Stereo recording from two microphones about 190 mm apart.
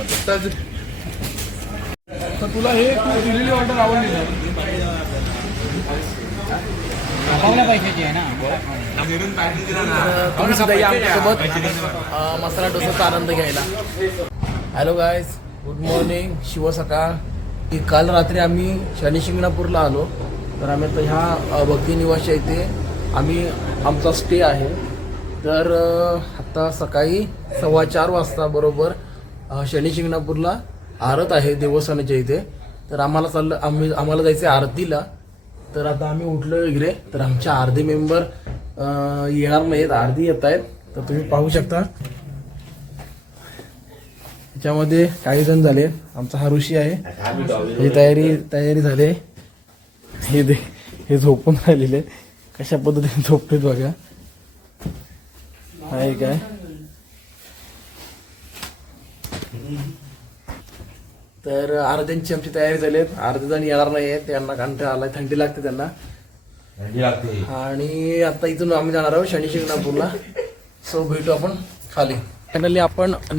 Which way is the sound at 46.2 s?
Centre (ahead or behind).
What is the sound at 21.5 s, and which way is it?
A man's voice, centre (ahead or behind).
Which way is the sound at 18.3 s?
Centre (ahead or behind).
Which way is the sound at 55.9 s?
10° left (ahead or behind).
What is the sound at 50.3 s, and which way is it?
Speech, 10° left (ahead or behind).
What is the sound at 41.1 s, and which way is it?
Speech, 15° left (ahead or behind).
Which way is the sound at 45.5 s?
20° right (ahead or behind).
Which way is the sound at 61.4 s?
Centre (ahead or behind).